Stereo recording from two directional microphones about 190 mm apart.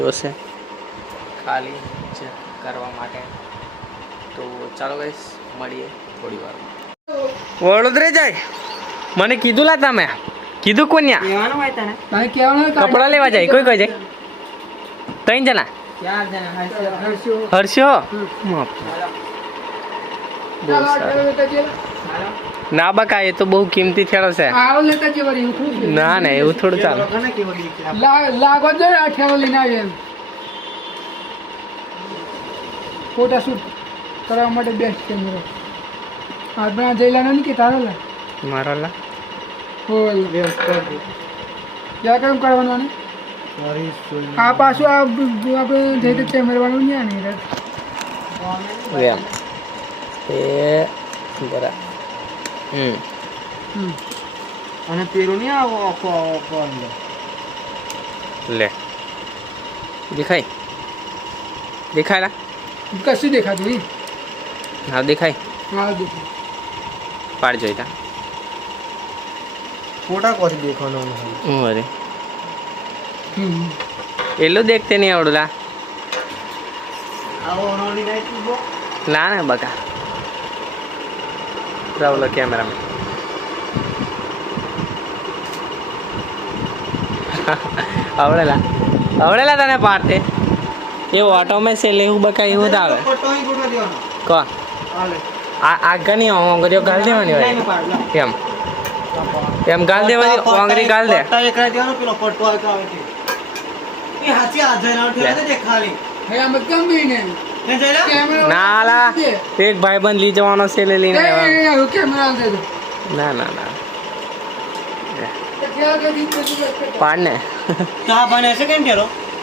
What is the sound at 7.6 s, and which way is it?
Speech, 15° right (ahead or behind).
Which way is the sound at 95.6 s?
5° right (ahead or behind).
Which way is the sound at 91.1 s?
35° right (ahead or behind).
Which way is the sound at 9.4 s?
20° left (ahead or behind).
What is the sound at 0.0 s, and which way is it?
Speech, 10° right (ahead or behind).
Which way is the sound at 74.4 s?
5° right (ahead or behind).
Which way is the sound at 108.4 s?
5° left (ahead or behind).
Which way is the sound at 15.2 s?
5° left (ahead or behind).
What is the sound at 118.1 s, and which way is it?
A man's voice, 35° left (ahead or behind).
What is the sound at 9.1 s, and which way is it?
Speech, centre (ahead or behind).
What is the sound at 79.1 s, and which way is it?
Speech, 10° right (ahead or behind).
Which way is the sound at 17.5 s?
Centre (ahead or behind).